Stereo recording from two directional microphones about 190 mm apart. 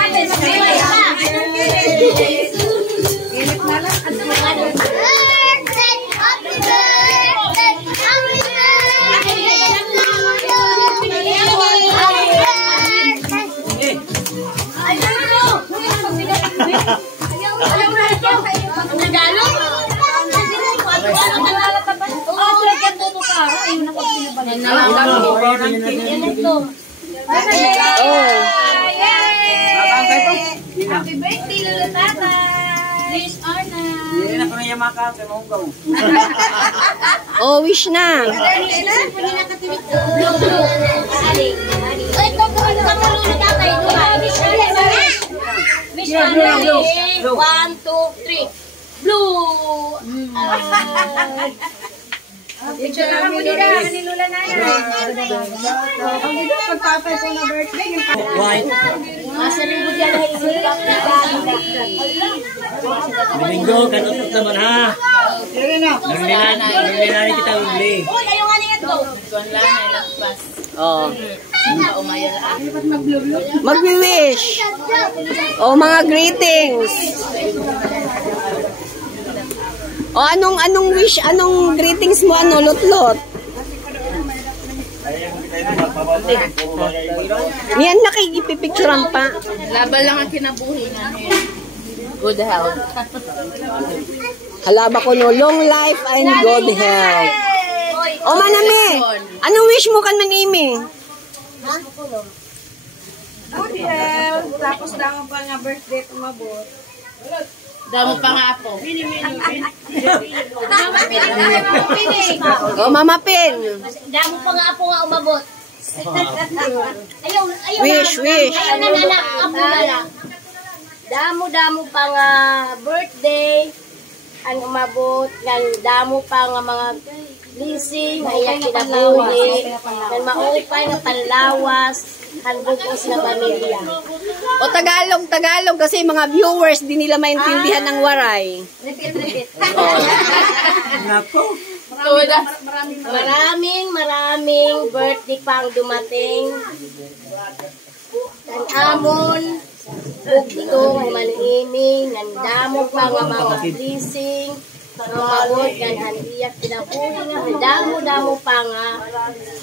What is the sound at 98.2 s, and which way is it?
Speech, 15° left (ahead or behind).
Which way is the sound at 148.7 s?
15° left (ahead or behind).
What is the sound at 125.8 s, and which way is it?
Speech, 10° left (ahead or behind).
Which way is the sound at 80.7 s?
20° left (ahead or behind).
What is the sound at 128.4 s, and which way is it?
Speech, 35° left (ahead or behind).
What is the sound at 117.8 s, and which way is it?
A child's voice, 5° right (ahead or behind).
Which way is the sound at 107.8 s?
35° left (ahead or behind).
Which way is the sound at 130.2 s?
10° left (ahead or behind).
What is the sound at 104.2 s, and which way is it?
A woman's voice, 15° left (ahead or behind).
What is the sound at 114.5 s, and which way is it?
Speech, 35° right (ahead or behind).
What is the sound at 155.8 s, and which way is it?
Speech, 15° left (ahead or behind).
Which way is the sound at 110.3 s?
20° left (ahead or behind).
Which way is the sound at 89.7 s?
55° left (ahead or behind).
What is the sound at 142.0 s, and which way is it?
A woman's voice, 20° left (ahead or behind).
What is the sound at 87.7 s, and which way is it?
A woman's voice, 5° right (ahead or behind).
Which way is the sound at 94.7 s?
25° left (ahead or behind).